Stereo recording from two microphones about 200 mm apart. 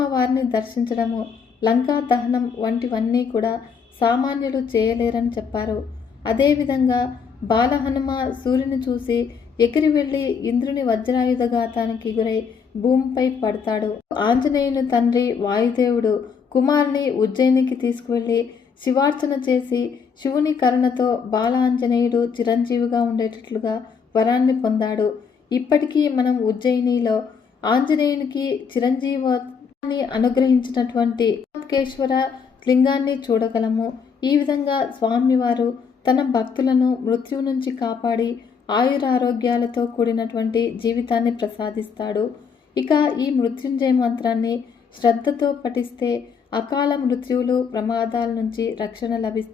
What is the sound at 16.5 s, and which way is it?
A woman's voice, 20° left (ahead or behind).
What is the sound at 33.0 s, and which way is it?
A woman's voice, 25° left (ahead or behind).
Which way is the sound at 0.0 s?
20° left (ahead or behind).